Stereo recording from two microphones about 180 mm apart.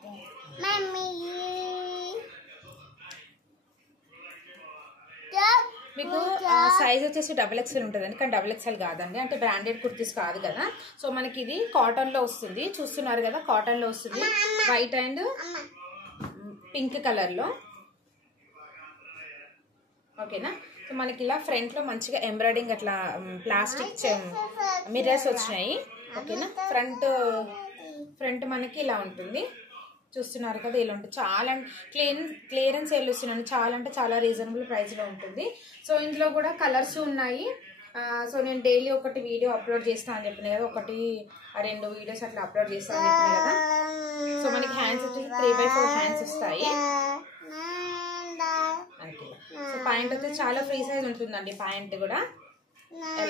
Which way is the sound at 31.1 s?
35° right (ahead or behind).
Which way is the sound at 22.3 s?
15° right (ahead or behind).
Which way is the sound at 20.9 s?
35° right (ahead or behind).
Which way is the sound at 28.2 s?
30° right (ahead or behind).